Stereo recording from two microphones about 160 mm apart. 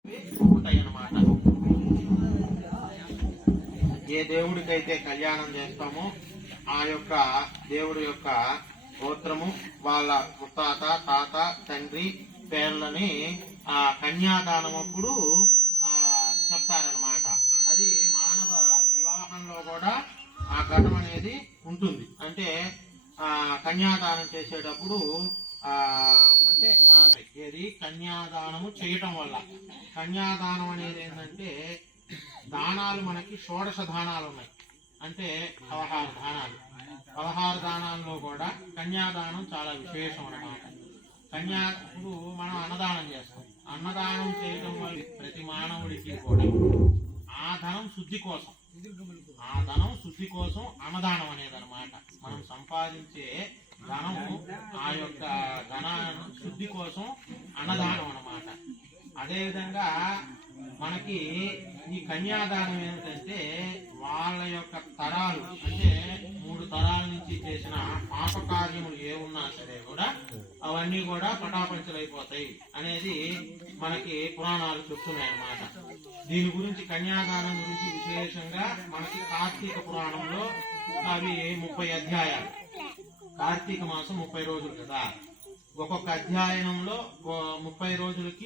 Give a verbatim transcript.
ఉంటాయి అన్నమాట. ఏ దేవుడికైతే కళ్యాణం చేస్తామో ఆ యొక్క దేవుడి యొక్క గోత్రము, వాళ్ళ ముత్తాత, తాత, తండ్రి పేర్లని ఆ కన్యాదానం అప్పుడు ఆ చెప్తారనమాట. అది మానవ వివాహంలో కూడా ఆ ఘటన అనేది ఉంటుంది. అంటే ఆ కన్యాదానం చేసేటప్పుడు ఆ అంటే ఏది కన్యాదానము చేయటం వల్ల, కన్యాదానం అనేది ఏంటంటే దానాలు మనకి షోడశ దానాలు ఉన్నాయి. అంటే పదహారు దానాలు, పదహారు దానాల్లో కూడా కన్యాదానం చాలా విశేషం అన్నమాట. కన్యా ఇప్పుడు మనం అన్నదానం చేస్తాం. అన్నదానం చేయడం వల్ల ప్రతి మానవుడికి కూడా ఆ ధనం శుద్ధి కోసం, ఆ ధనం శుద్ధి కోసం అన్నదానం అనేది అనమాట. మనం సంపాదించే ధనం ఆ యొక్క ధన శుద్ధి కోసం అన్నదానం అన్నమాట. అదేవిధంగా మనకి ఈ కన్యాదానం ఏమిటంటే వాళ్ళ యొక్క తరాలు, అంటే మూడు తరాల నుంచి చేసిన పాప కార్యములు ఏ ఉన్నా సరే కూడా అవన్నీ కూడా పటాపంచలైపోతాయి అనేది మనకి పురాణాలు చెప్తున్నాయి అన్నమాట. దీని గురించి కన్యాదానం గురించి విశేషంగా మనకి కార్తీక పురాణంలో అవి ముప్పై అధ్యాయాలు, కార్తీక మాసం ముప్పై రోజులు కదా, ఒక్కొక్క అధ్యాయంలో ముప్పై రోజులకి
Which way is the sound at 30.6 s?
10° left (ahead or behind).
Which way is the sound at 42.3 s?
15° left (ahead or behind).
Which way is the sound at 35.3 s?
20° left (ahead or behind).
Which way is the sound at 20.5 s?
25° left (ahead or behind).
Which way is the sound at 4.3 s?
20° left (ahead or behind).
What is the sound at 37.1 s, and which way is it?
A man's voice, 10° left (ahead or behind).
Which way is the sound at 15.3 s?
25° left (ahead or behind).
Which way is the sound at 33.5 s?
15° left (ahead or behind).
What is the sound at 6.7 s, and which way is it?
Speech, 25° left (ahead or behind).